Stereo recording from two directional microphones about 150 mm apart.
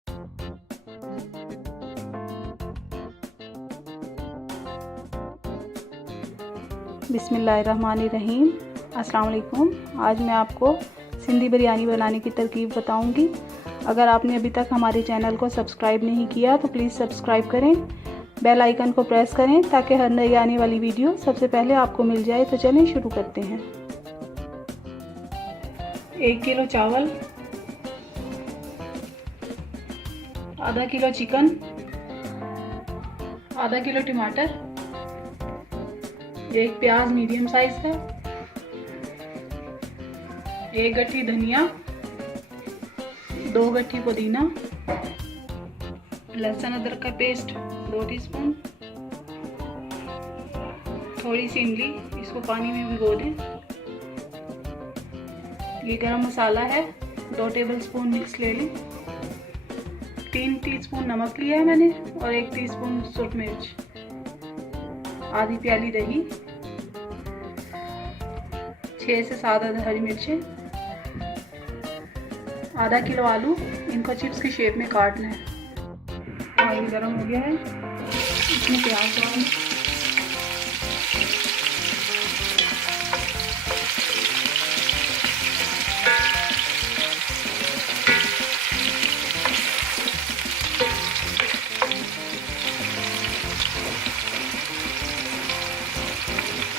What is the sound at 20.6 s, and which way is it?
Speech, 15° right (ahead or behind).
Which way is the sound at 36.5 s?
35° right (ahead or behind).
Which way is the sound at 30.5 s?
25° right (ahead or behind).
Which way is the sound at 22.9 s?
Centre (ahead or behind).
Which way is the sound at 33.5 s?
40° right (ahead or behind).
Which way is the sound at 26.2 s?
25° right (ahead or behind).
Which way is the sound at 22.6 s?
10° right (ahead or behind).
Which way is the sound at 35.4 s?
Centre (ahead or behind).